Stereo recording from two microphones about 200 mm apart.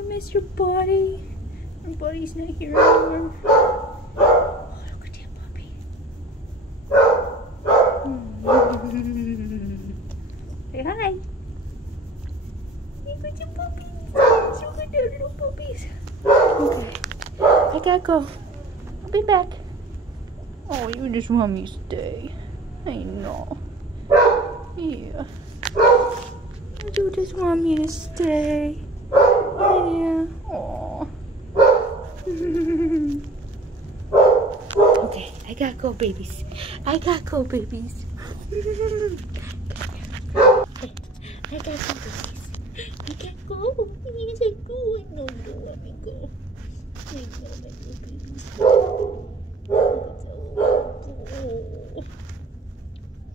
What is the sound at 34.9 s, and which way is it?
Dog, 30° right (ahead or behind).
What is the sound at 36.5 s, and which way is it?
A woman's voice, 30° right (ahead or behind).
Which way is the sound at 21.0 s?
25° right (ahead or behind).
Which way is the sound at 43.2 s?
30° left (ahead or behind).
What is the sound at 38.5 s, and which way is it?
A woman's voice, 30° right (ahead or behind).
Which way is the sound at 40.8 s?
20° right (ahead or behind).